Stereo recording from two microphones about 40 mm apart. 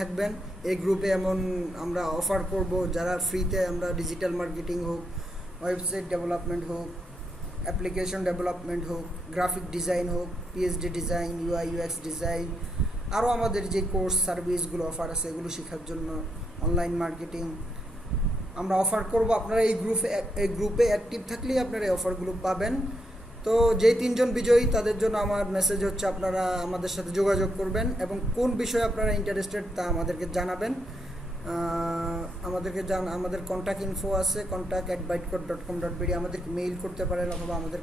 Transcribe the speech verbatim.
থাকবেন এই গ্রুপে। এমন আমরা অফার করব যারা ফ্রিতে আমরা ডিজিটাল মার্কেটিং হোক, ওয়েবসাইট ডেভেলপমেন্ট হোক, অ্যাপ্লিকেশন ডেভেলপমেন্ট হোক, গ্রাফিক ডিজাইন হোক, PhD design, UI UX design, আরও আমাদের যে কোর্স সার্ভিসগুলো অফার আছে এগুলো শেখার জন্য অনলাইন মার্কেটিং আমরা অফার করব। আপনারা এই গ্রুপে এই গ্রুপে অ্যাক্টিভ থাকলেই আপনারা এই অফারগুলো পাবেন। তো যেই তিনজন বিজয়ী তাদের জন্য আমার মেসেজ হচ্ছে আপনারা আমাদের সাথে যোগাযোগ করবেন এবং কোন বিষয়ে আপনারা ইন্টারেস্টেড তা আমাদেরকে জানাবেন। আমাদেরকে জান আমাদের কন্ট্যাক্ট ইনফো আছে contact at বাইটকোড dot com dot BD, আমাদেরকে মেইল করতে পারেন অথবা আমাদের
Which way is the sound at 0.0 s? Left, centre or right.
Centre.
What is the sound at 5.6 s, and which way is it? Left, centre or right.
A man's voice, centre.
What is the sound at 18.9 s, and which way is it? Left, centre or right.
Speech, centre.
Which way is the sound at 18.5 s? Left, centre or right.
Centre.